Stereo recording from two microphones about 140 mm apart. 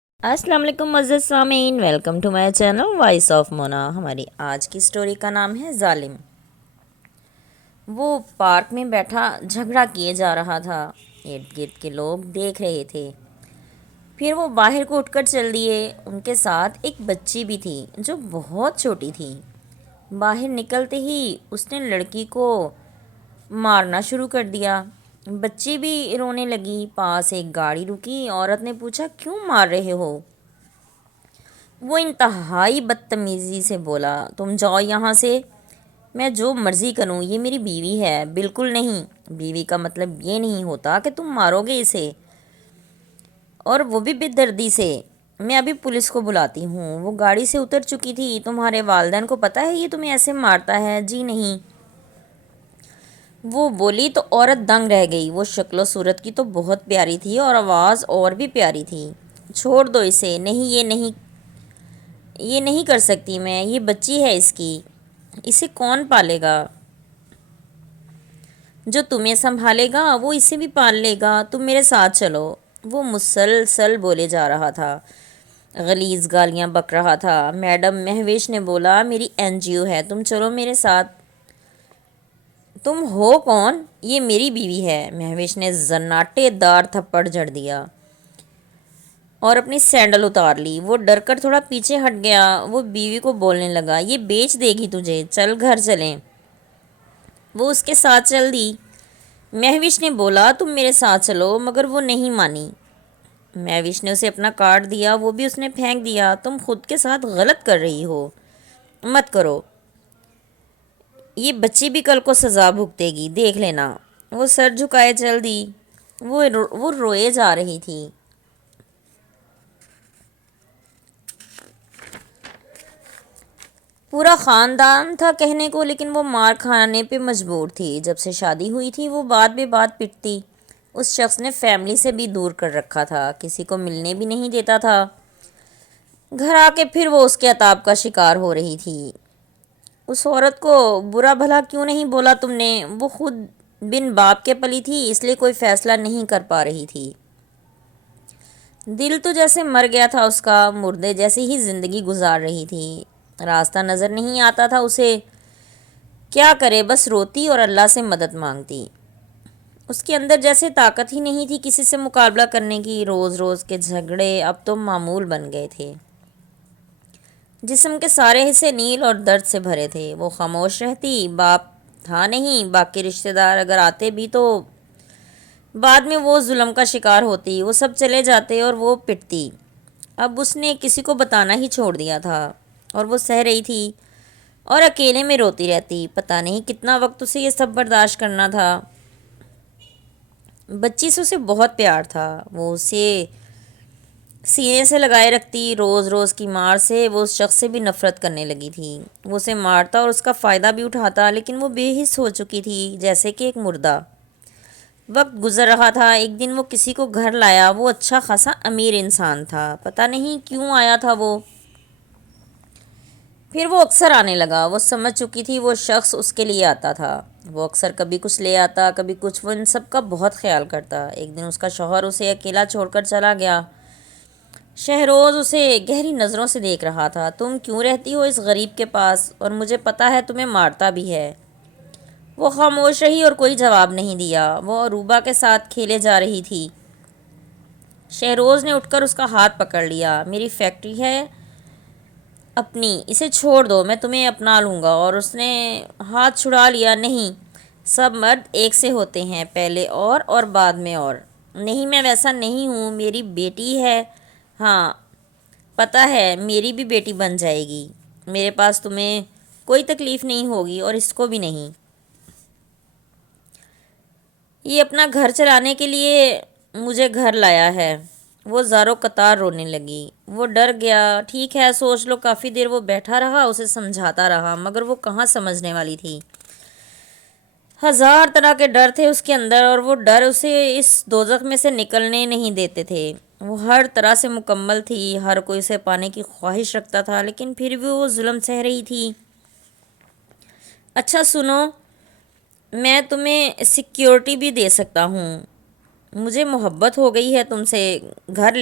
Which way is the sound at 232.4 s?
40° right (ahead or behind).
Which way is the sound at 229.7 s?
40° right (ahead or behind).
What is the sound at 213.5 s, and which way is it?
A woman's voice, 20° right (ahead or behind).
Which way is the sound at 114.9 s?
50° right (ahead or behind).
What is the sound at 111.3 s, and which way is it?
A woman's voice, 55° right (ahead or behind).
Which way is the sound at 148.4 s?
35° right (ahead or behind).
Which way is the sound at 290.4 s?
55° right (ahead or behind).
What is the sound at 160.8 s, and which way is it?
A woman's voice, 35° right (ahead or behind).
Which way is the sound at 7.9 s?
20° right (ahead or behind).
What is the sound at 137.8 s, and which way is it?
A woman's voice, 30° right (ahead or behind).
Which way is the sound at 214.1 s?
35° right (ahead or behind).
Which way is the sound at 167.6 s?
40° right (ahead or behind).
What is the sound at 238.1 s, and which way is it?
A woman's voice, 40° right (ahead or behind).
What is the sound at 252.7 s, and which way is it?
A woman's voice, 35° right (ahead or behind).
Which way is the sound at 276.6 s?
50° right (ahead or behind).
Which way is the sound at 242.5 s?
40° right (ahead or behind).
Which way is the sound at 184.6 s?
45° right (ahead or behind).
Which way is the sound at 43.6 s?
30° right (ahead or behind).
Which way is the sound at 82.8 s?
35° right (ahead or behind).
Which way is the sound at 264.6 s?
45° right (ahead or behind).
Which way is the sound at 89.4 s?
45° right (ahead or behind).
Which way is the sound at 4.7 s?
50° right (ahead or behind).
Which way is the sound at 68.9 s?
35° right (ahead or behind).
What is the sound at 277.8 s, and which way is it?
A woman's voice, 45° right (ahead or behind).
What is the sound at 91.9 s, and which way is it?
Speech, 40° right (ahead or behind).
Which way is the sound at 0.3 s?
55° left (ahead or behind).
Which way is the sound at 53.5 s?
35° right (ahead or behind).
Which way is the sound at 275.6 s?
45° right (ahead or behind).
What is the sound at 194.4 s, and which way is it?
A woman's voice, 50° right (ahead or behind).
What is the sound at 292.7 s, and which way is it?
Speech, 60° right (ahead or behind).